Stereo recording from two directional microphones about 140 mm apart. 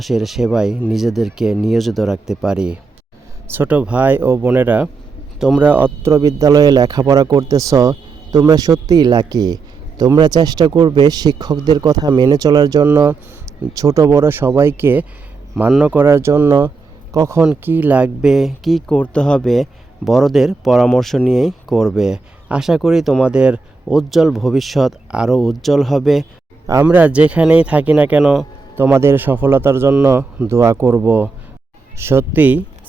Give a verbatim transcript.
দেশের সেবায় নিজেদেরকে নিয়োজিত রাখতে পারি। ছোট ভাই ও বোনেরা, তোমরা অত্র বিদ্যালয়ে লেখাপড়া করতেছ, তোমরা সত্যিই লাকি। তোমরা চেষ্টা করবে শিক্ষকদের কথা মেনে চলার জন্য, ছোট বড় সবাইকে মান্য করার জন্য। কখন কি লাগবে, কি করতে হবে বড়দের পরামর্শ নিয়েই করবে। আশা করি তোমাদের উজ্জ্বল ভবিষ্যৎ আরও উজ্জ্বল হবে। আমরা যেখানেই থাকি না কেন তোমাদের সফলতার জন্য দোয়া করব। সত্যি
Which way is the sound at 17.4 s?
10° right (ahead or behind).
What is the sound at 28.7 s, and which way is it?
Speech, 15° right (ahead or behind).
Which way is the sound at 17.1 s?
20° right (ahead or behind).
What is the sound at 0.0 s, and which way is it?
Speech, centre (ahead or behind).